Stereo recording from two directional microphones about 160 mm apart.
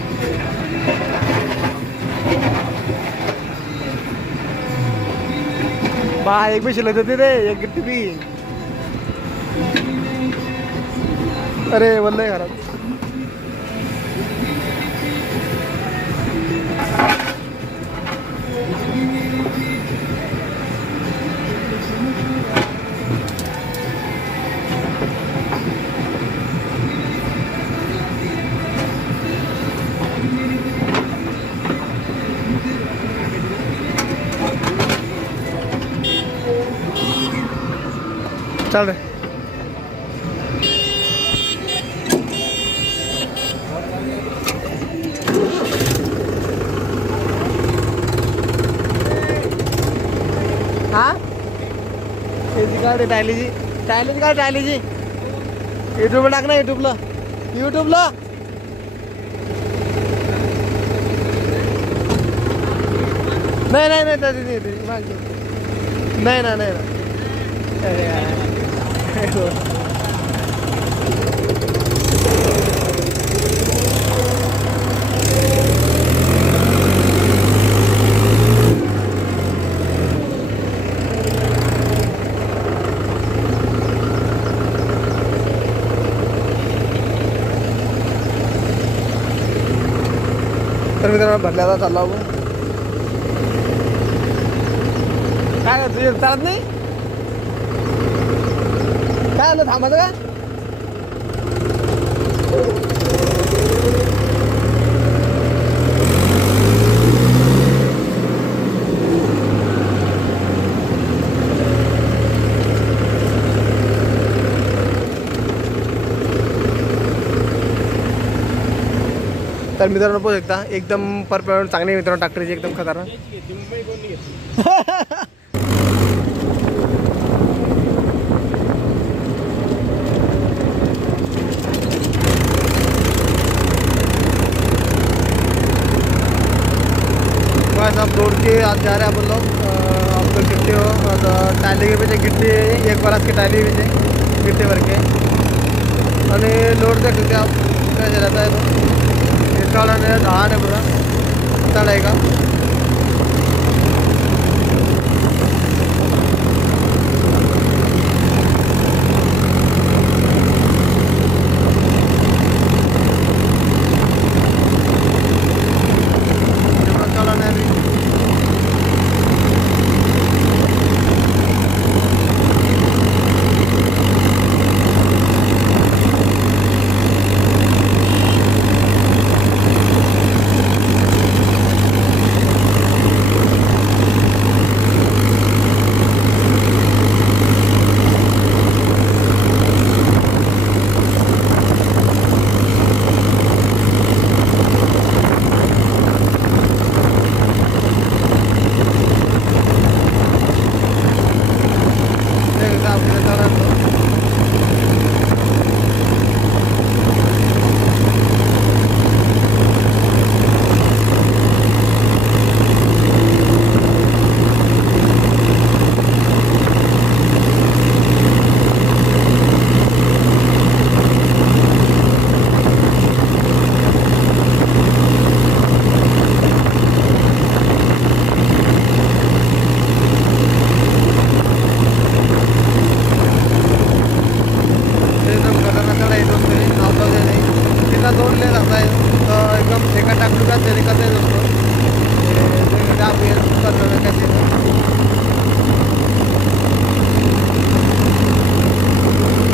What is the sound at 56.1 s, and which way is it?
A man's voice, 10° left (ahead or behind).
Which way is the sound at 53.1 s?
5° left (ahead or behind).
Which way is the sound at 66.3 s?
Centre (ahead or behind).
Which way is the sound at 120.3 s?
5° right (ahead or behind).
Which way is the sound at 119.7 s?
25° right (ahead or behind).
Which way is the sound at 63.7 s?
10° left (ahead or behind).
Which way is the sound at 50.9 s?
20° left (ahead or behind).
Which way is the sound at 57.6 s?
30° left (ahead or behind).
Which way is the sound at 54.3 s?
5° left (ahead or behind).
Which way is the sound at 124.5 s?
45° right (ahead or behind).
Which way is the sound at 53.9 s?
25° left (ahead or behind).